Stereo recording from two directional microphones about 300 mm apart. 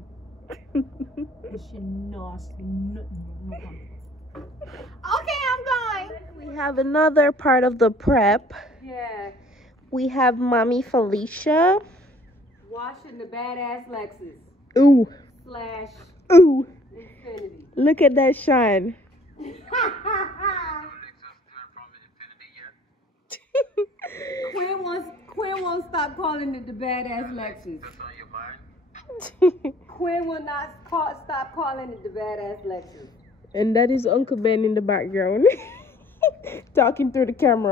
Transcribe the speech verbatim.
This shit nasty. No, no, no. Okay, I'm going. We have another part of the prep. Yeah. We have Mommy Felicia. Washing the badass Lexus. Ooh. Slash. Ooh. Infinity. Look at that shine. Quinn wants Quinn won't stop calling it the badass Lexus. What's on your mind? Quinn will not call, stop calling it the badass Lexus. And that is Uncle Ben in the background talking through the camera.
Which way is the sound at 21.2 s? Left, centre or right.
Centre.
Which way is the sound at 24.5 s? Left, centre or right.
Centre.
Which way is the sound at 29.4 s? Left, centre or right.
Centre.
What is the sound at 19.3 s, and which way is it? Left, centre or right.
Laughter, left.